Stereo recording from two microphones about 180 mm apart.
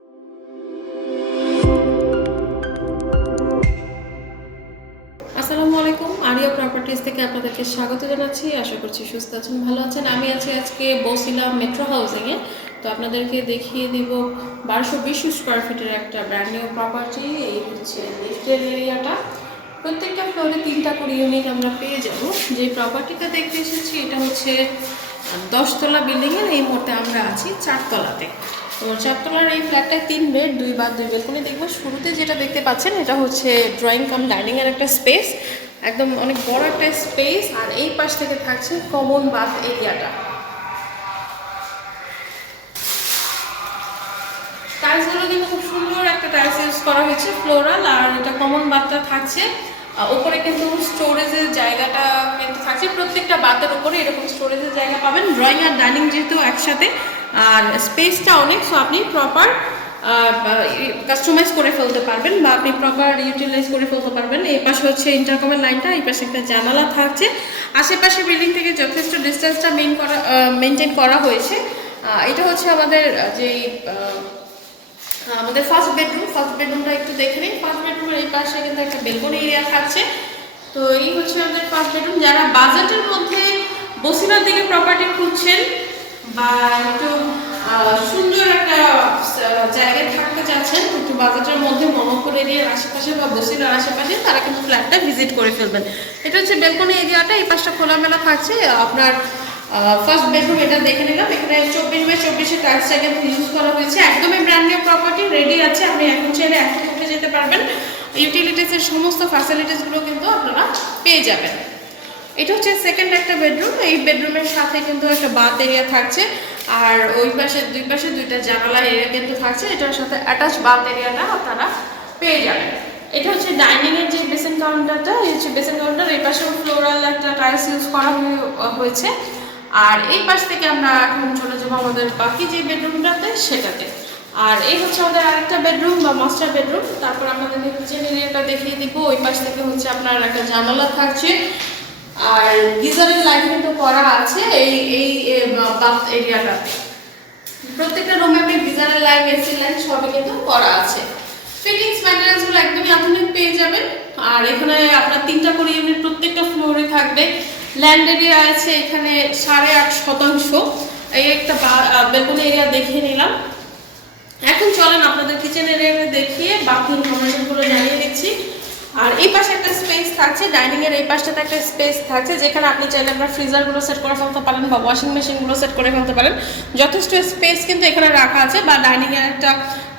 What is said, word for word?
আসসালামু আলাইকুম, area properties থেকে আপনাদেরকে স্বাগত জানাচ্ছি। আশা করছি সুস্থ আছেন, ভালো আছেন। আমি আছি আজকে বসিলা মেট্রো হাউজিংয়ে। তো আপনাদেরকে দেখিয়ে দিব বারোশো বিশ স্কোয়ার ফিটের একটা ব্র্যান্ড নিউ প্রপার্টি। এই হচ্ছে লিফটের এরিয়াটা। প্রত্যেকটা ফ্লোরে তিনটা করে ইউনিট আমরা পেয়ে যাব। যে প্রপার্টিটা দেখতে এসেছি এটা হচ্ছে দশতলা বিল্ডিংয়ের, এই মুহূর্তে আমরা আছি চারতলাতে। তো চারতলার এই ফ্ল্যাটটায় তিন বেড দুই বাথ দুই বেলকনি দেখবো। শুরুতে যেটা দেখতে পাচ্ছেন এটা হচ্ছে ড্রয়িং কাম ডাইনিংয়ের একটা স্পেস, একদম অনেক বড় একটা স্পেস। আর এই পাশ থেকে থাকছে কমন বাথ এরিয়াটা। টাইলসগুলো কিন্তু খুব সুন্দর একটা টাইলস ইউজ করা হয়েছে, ফ্লোরাল। আর এটা কমন বাথটা থাকছে উপরে, কিন্তু স্টোরেজের জায়গাটা কিন্তু থাকছে প্রত্যেকটা বাথের উপরে এরকম স্টোরেজের জায়গা পাবেন। ড্রয়িং আর ডাইনিং যেহেতু একসাথে, আর স্পেসটা অনেক, সো আপনি প্রপার কাস্টমাইজ করে ফেলতে পারবেন বা আপনি প্রপার ইউটিলাইজ করে ফেলতে পারবেন। এই পাশে হচ্ছে ইন্টারকমের লাইনটা, এই পাশে একটা জানালা থাকছে। আশেপাশে বিল্ডিং থেকে যথেষ্ট ডিস্টেন্সটা মেইন করা মেনটেন করা হয়েছে। এটা হচ্ছে আমাদের যেই আমাদের ফার্স্ট বেডরুম। ফার্স্ট বেডরুমটা একটু দেখে নিই। ফার্স্ট বেডরুমের এই পাশে কিন্তু একটা বেলকনি এরিয়া থাকছে। তো এই হচ্ছে আমাদের ফার্স্ট বেডরুম। যারা বাজেটের মধ্যে বসিলার দিকে প্রপার্টি খুঁজছেন বা একটু সুন্দর একটা জায়গায় থাকতে চাচ্ছেন, একটু বাজেটের মধ্যে মনোপুর এরিয়ার আশেপাশে বা বসিলার আশেপাশে, তারা কিন্তু ফ্ল্যাটটা ভিজিট করে ফেলবেন। এটা হচ্ছে বেলকনি এরিয়াটা, এই পাশটা খোলামেলা থাকছে। আপনার ফার্স্ট বেডরুম এটা দেখে নিলাম। এখানে চব্বিশ বাই চব্বিশে টাইলসটা কিন্তু ইউজ করা হয়েছে। একদমই ব্র্যান্ড নিউ প্রপার্টি, রেডি আছে। আপনি এখন চাইলে এখন উঠে যেতে পারবেন। ইউটিলিটিসের সমস্ত ফ্যাসিলিটিসগুলো কিন্তু আপনারা পেয়ে যাবেন। এটা হচ্ছে সেকেন্ড একটা বেডরুম। এই বেডরুমের সাথে কিন্তু একটা বাথ এরিয়া থাকছে, আর ওই পাশে দুই পাশে দুইটা জানালা এরিয়া কিন্তু থাকছে। এটার সাথে অ্যাটাচ বাথ এরিয়াটা আপনারা পেয়ে যাবেন। এটা হচ্ছে ডাইনিংয়ের যে বেসিন কাউন্টারটা, এই হচ্ছে বেসিন কাউন্টার। এই পাশেও ফ্লোরাল একটা টাইলস ইউজ করা হয়েছে। আর এই পাশ থেকে আমরা এখন চলে যাবো আমাদের বাকি যে বেডরুমটাতে, সেটাতে। আর এই হচ্ছে আমাদের আরেকটা বেডরুম বা মাস্টার বেডরুম। তারপর আমাদের কিচেন এরিয়াটা দেখিয়ে দিব। ওই পাশ থেকে হচ্ছে আপনার একটা জানালা থাকছে, আর গিজারের লাইন কিন্তু করা আছে এই এই বাথ এরিয়াটাতে। প্রত্যেকটা রুমে আপনি গিজারের লাইন, এসি লাইন সবই কিন্তু করা আছে। ফিটিংস ম্যাটেরিয়ালসগুলো একদমই আধুনিক পেয়ে যাবেন। আর এখানে আপনার তিনটা করে ইউনিট প্রত্যেকটা ফ্লোরে থাকবে। ল্যান্ড এরিয়া আছে এখানে সাড়ে আট শতাংশ। এই একটা বেলকনি এরিয়া দেখিয়ে নিলাম। এখন চলেন আপনাদের কিচেন এরিয়াটা দেখিয়ে বাকি ইনফরমেশনগুলো জানিয়ে দিচ্ছি। আর এই পাশে একটা স্পেস থাকছে, ডাইনিংয়ের এই পাশটাতে একটা স্পেস থাকছে, যেখানে আপনি চাইলে আপনার ফ্রিজারগুলো সেট করে ফেলতে পারেন বা ওয়াশিং মেশিনগুলো সেট করে ফেলতে পারেন। যথেষ্ট স্পেস কিন্তু এখানে রাখা আছে। বা ডাইনিংয়ের একটা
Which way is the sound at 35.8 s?
50° left (ahead or behind).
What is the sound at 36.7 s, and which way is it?
A woman's voice, 30° left (ahead or behind).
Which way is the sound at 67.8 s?
65° left (ahead or behind).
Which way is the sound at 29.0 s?
35° left (ahead or behind).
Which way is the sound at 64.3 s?
50° left (ahead or behind).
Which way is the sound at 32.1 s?
20° left (ahead or behind).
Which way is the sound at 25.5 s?
55° left (ahead or behind).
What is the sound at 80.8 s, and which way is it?
A woman's voice, 25° left (ahead or behind).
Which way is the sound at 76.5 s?
40° left (ahead or behind).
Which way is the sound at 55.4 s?
50° left (ahead or behind).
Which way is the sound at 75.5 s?
55° left (ahead or behind).